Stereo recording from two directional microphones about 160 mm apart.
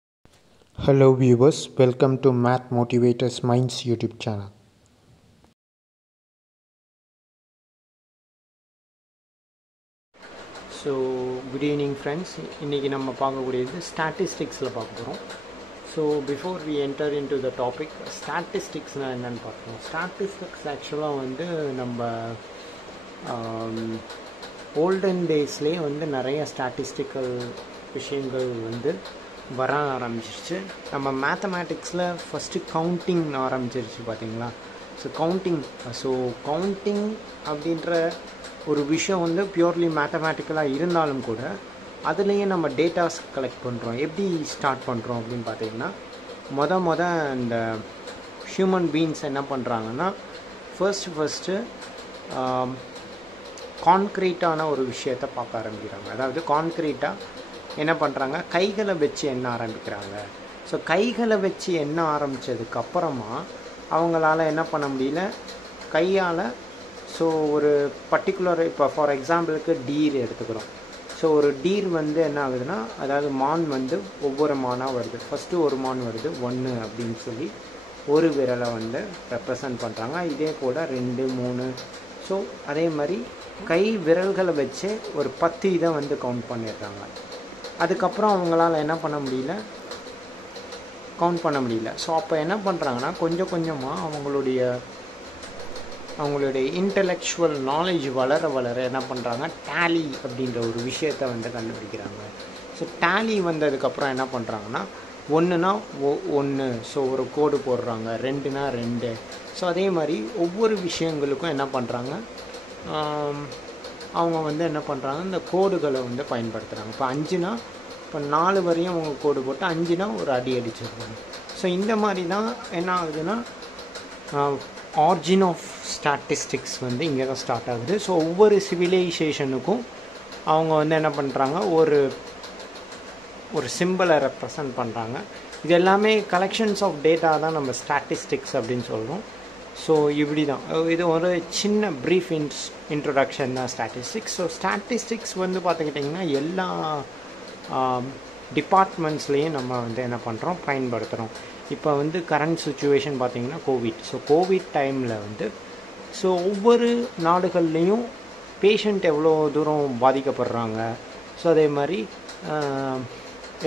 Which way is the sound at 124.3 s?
Centre (ahead or behind).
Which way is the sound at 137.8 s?
5° right (ahead or behind).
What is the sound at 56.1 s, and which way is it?
Speech, 5° right (ahead or behind).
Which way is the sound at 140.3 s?
5° right (ahead or behind).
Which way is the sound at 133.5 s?
Centre (ahead or behind).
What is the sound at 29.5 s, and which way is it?
Speech, 5° right (ahead or behind).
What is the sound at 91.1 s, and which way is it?
Speech, centre (ahead or behind).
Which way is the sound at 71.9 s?
Centre (ahead or behind).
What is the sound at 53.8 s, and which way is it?
Speech, 5° right (ahead or behind).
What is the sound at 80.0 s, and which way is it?
Speech, centre (ahead or behind).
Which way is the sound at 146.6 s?
15° left (ahead or behind).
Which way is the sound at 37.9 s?
15° right (ahead or behind).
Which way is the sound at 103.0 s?
Centre (ahead or behind).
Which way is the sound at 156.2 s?
5° left (ahead or behind).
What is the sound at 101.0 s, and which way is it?
Speech, 10° right (ahead or behind).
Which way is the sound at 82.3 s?
5° left (ahead or behind).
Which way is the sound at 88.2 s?
5° left (ahead or behind).